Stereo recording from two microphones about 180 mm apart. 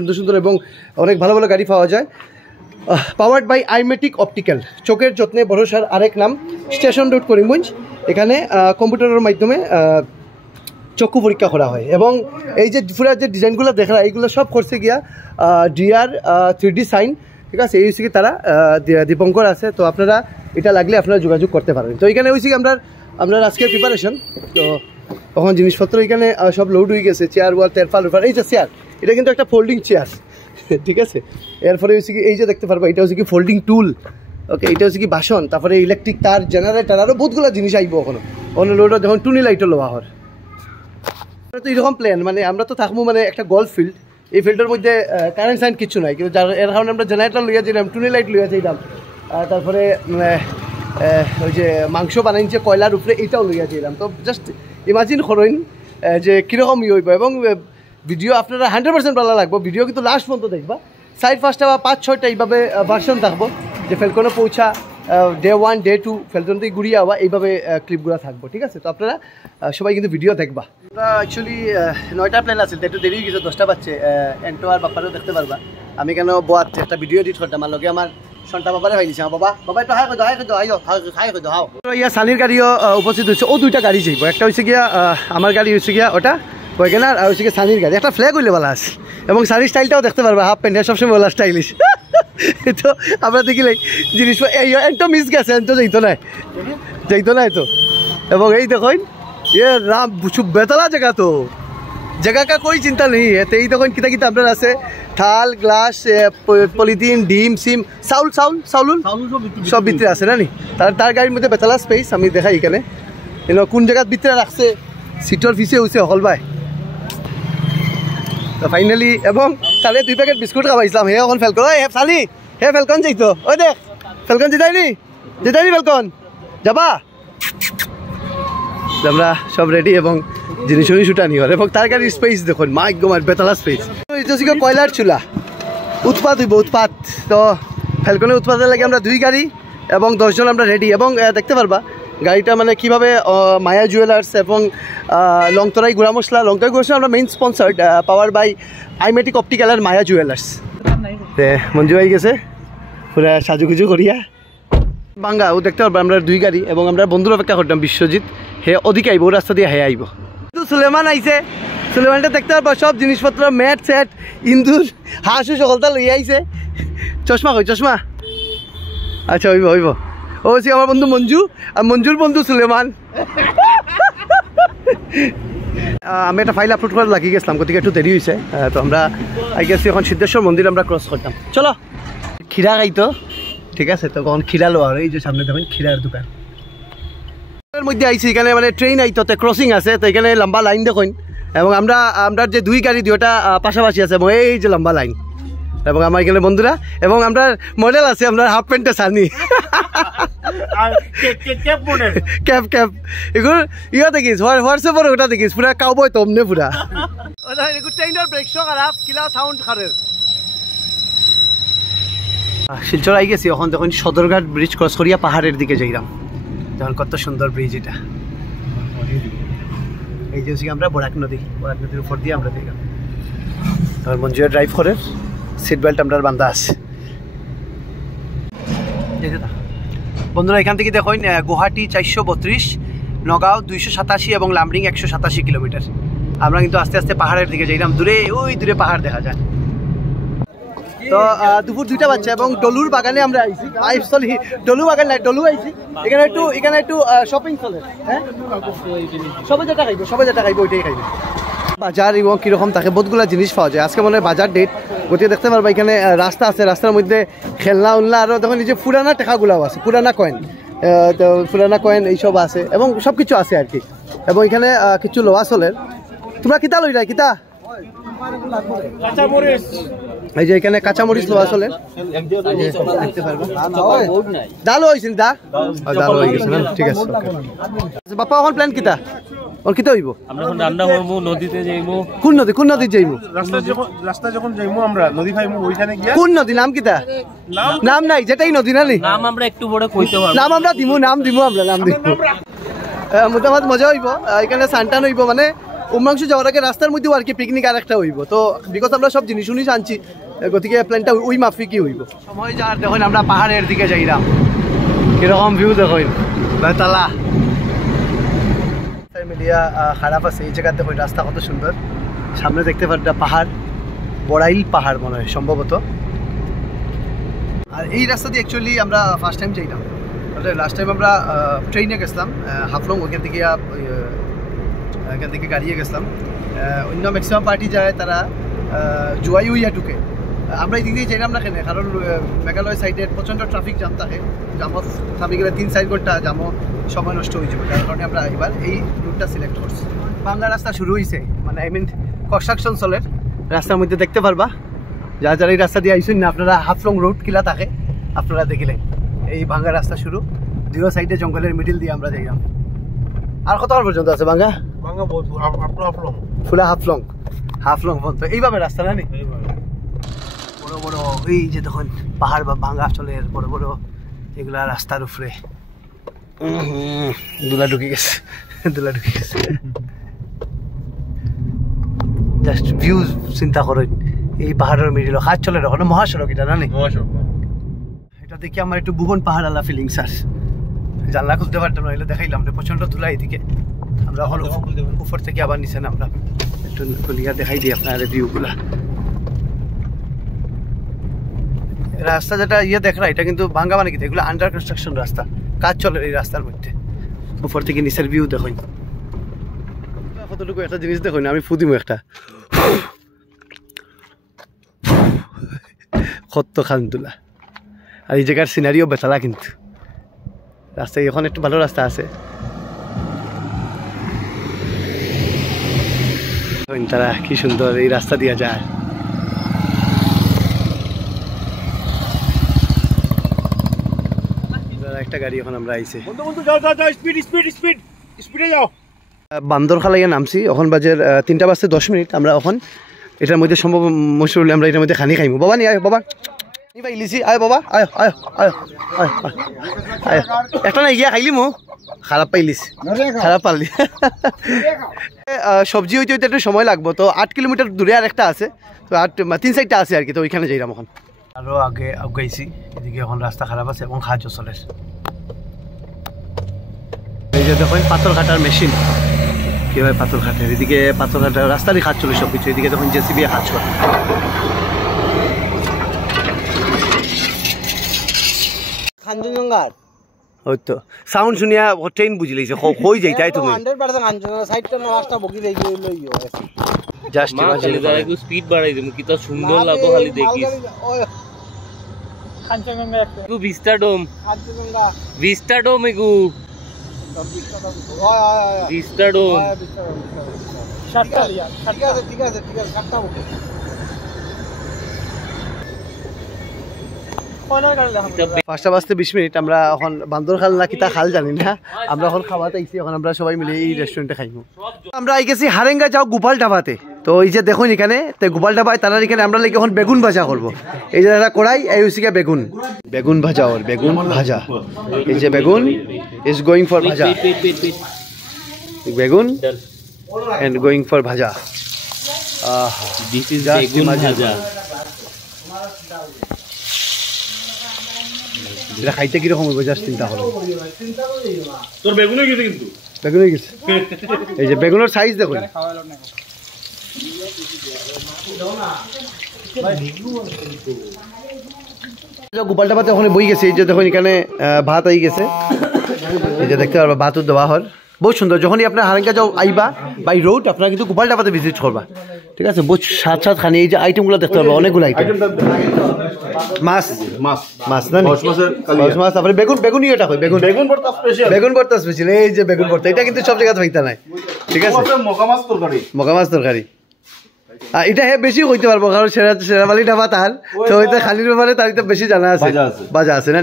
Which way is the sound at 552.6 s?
20° right (ahead or behind).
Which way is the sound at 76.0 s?
15° right (ahead or behind).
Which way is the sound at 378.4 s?
5° right (ahead or behind).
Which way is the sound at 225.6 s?
5° left (ahead or behind).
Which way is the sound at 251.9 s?
5° left (ahead or behind).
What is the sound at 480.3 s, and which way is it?
Speech, 45° left (ahead or behind).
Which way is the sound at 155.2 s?
15° right (ahead or behind).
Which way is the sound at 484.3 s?
50° left (ahead or behind).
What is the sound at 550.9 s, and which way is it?
A man's voice, 15° right (ahead or behind).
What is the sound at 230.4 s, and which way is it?
Speech, 10° right (ahead or behind).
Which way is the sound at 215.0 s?
Centre (ahead or behind).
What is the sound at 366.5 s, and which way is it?
Speech, 30° right (ahead or behind).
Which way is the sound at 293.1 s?
Centre (ahead or behind).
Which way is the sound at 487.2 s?
35° left (ahead or behind).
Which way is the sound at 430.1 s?
20° right (ahead or behind).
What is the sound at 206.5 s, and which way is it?
Speech, 10° right (ahead or behind).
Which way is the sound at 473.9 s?
30° left (ahead or behind).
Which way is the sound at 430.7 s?
10° right (ahead or behind).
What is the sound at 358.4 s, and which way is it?
Speech, 5° right (ahead or behind).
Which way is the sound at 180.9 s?
35° right (ahead or behind).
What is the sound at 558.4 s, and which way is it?
Speech, 15° left (ahead or behind).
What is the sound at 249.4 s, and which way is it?
Speech, 10° left (ahead or behind).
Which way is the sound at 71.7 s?
Centre (ahead or behind).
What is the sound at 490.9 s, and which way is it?
Speech, 40° left (ahead or behind).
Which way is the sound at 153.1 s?
40° right (ahead or behind).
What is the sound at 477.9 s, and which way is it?
Speech, 60° right (ahead or behind).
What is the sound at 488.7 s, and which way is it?
Speech, 55° right (ahead or behind).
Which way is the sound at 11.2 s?
Centre (ahead or behind).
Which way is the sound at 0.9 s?
15° right (ahead or behind).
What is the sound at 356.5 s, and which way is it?
Speech, 20° left (ahead or behind).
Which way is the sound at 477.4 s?
60° right (ahead or behind).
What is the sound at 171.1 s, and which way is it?
Speech, 35° right (ahead or behind).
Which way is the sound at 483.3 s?
55° right (ahead or behind).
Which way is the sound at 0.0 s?
30° right (ahead or behind).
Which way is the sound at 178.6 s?
10° right (ahead or behind).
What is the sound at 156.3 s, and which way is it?
Speech, 25° right (ahead or behind).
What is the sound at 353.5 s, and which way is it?
Speech, 5° left (ahead or behind).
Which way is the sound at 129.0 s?
5° right (ahead or behind).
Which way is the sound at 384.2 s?
Centre (ahead or behind).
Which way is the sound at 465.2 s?
40° right (ahead or behind).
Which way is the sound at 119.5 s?
5° right (ahead or behind).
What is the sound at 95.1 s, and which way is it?
Speech, 5° right (ahead or behind).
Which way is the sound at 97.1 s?
20° right (ahead or behind).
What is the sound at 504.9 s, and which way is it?
Speech, centre (ahead or behind).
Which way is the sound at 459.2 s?
60° right (ahead or behind).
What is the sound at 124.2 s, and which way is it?
Speech, 15° right (ahead or behind).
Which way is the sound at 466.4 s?
60° right (ahead or behind).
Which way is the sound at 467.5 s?
60° right (ahead or behind).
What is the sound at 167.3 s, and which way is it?
Speech, 30° right (ahead or behind).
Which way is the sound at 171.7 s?
15° right (ahead or behind).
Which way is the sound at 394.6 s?
20° right (ahead or behind).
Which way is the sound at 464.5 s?
20° right (ahead or behind).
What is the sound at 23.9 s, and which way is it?
Speech, 20° right (ahead or behind).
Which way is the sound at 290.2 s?
Centre (ahead or behind).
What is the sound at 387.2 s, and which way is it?
Speech, 15° right (ahead or behind).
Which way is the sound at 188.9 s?
20° right (ahead or behind).